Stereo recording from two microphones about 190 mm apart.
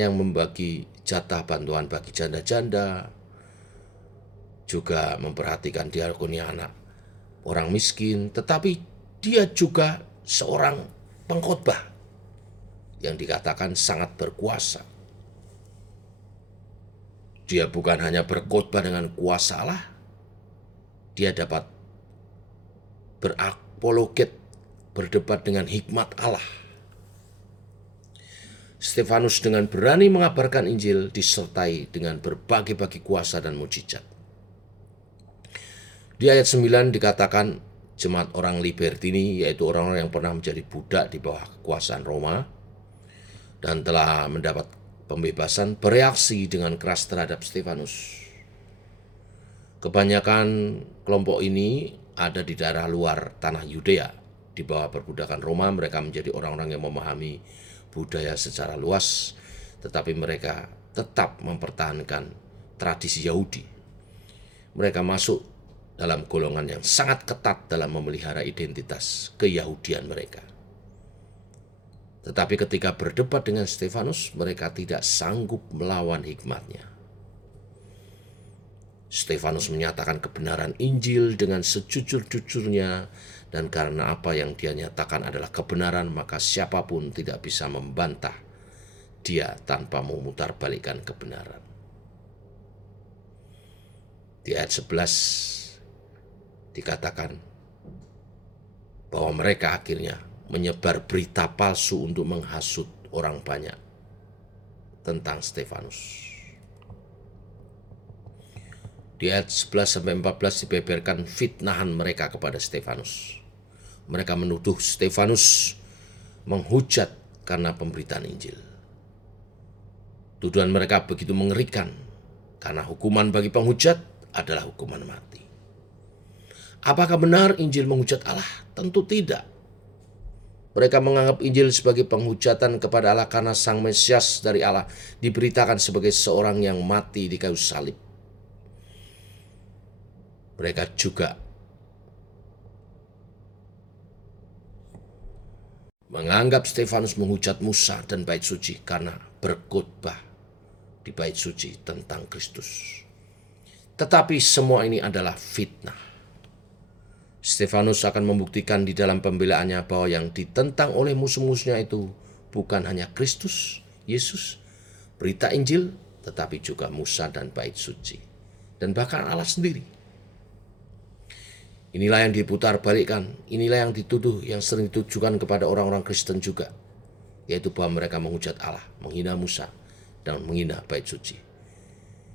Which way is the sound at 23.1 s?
65° left (ahead or behind).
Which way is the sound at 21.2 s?
65° left (ahead or behind).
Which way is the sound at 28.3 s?
60° left (ahead or behind).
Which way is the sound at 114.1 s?
60° left (ahead or behind).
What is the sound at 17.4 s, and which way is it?
Speech, 60° left (ahead or behind).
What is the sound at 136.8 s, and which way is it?
Speech, 60° left (ahead or behind).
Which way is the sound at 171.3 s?
60° left (ahead or behind).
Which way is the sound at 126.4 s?
60° left (ahead or behind).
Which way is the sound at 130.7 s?
60° left (ahead or behind).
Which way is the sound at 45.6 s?
60° left (ahead or behind).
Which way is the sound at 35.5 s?
65° left (ahead or behind).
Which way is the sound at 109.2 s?
65° left (ahead or behind).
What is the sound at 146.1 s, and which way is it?
Speech, 60° left (ahead or behind).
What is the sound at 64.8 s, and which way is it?
Speech, 65° left (ahead or behind).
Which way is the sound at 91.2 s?
65° left (ahead or behind).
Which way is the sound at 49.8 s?
60° left (ahead or behind).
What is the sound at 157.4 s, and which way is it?
Speech, 60° left (ahead or behind).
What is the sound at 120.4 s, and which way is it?
Speech, 60° left (ahead or behind).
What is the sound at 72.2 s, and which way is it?
Speech, 65° left (ahead or behind).